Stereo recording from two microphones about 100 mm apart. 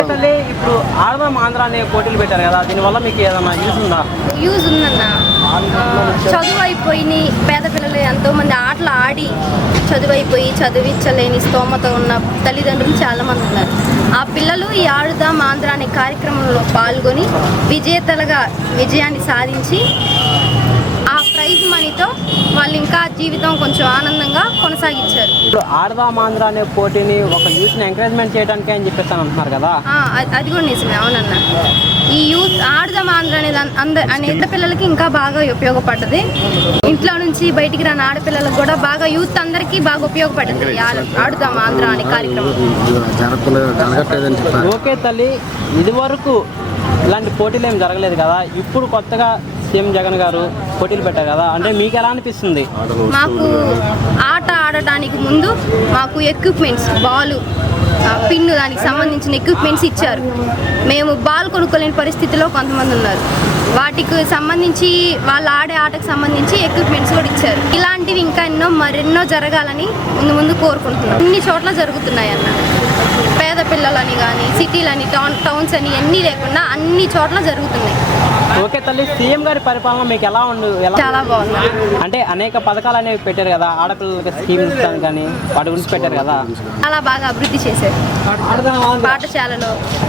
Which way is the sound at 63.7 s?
5° left (ahead or behind).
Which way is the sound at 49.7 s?
50° left (ahead or behind).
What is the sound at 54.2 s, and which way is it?
Speech, 5° left (ahead or behind).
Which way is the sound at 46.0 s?
55° left (ahead or behind).